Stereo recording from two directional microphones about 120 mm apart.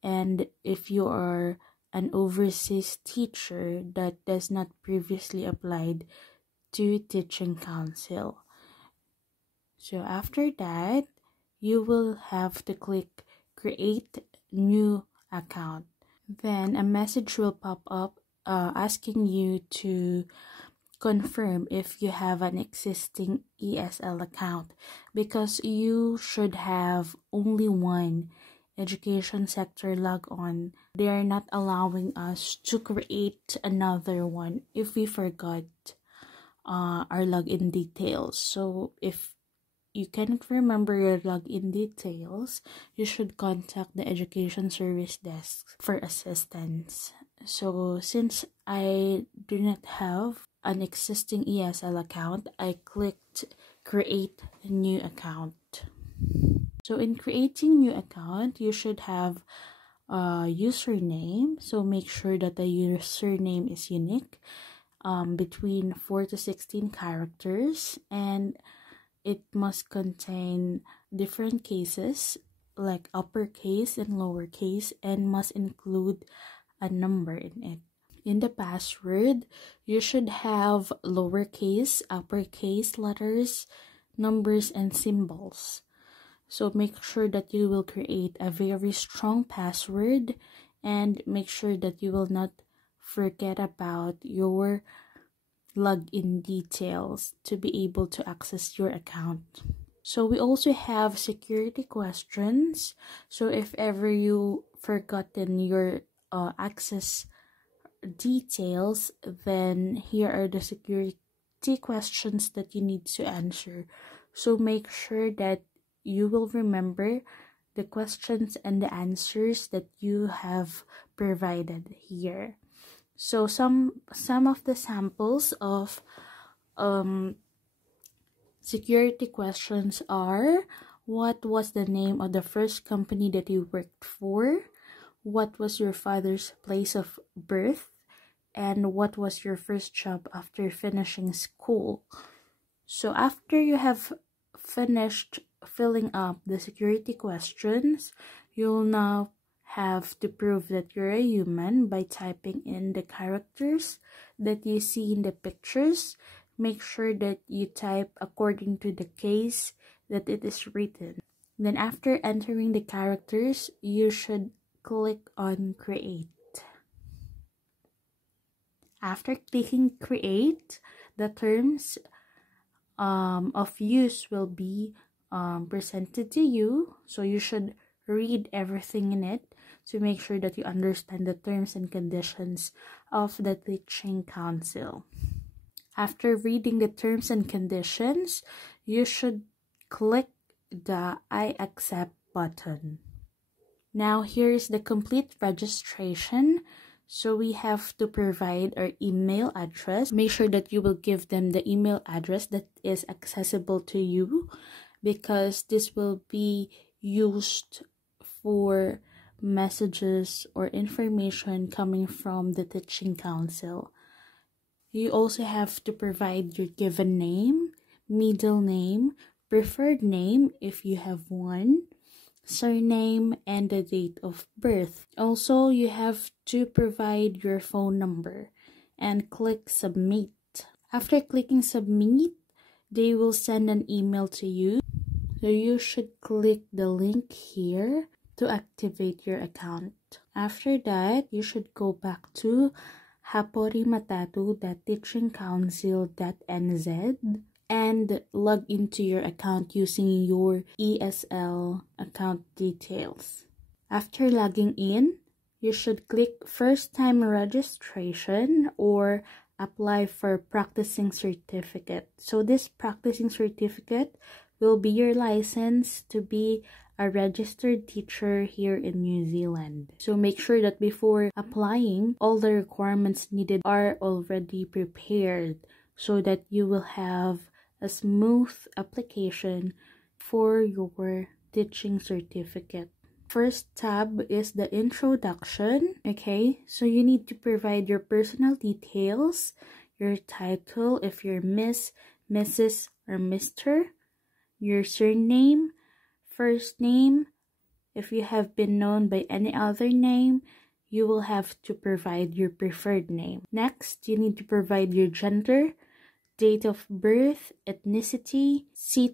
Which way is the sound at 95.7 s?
35° left (ahead or behind).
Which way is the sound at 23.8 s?
25° left (ahead or behind).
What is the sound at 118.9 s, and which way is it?
Speech, 20° left (ahead or behind).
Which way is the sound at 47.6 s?
35° left (ahead or behind).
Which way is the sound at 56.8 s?
35° left (ahead or behind).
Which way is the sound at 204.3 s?
45° left (ahead or behind).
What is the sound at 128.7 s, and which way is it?
Speech, 35° left (ahead or behind).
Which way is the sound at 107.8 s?
25° left (ahead or behind).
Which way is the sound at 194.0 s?
30° left (ahead or behind).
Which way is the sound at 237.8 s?
35° left (ahead or behind).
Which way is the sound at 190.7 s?
20° left (ahead or behind).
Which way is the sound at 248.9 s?
40° left (ahead or behind).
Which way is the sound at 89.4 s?
35° left (ahead or behind).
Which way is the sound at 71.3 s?
40° left (ahead or behind).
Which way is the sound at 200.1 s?
90° left.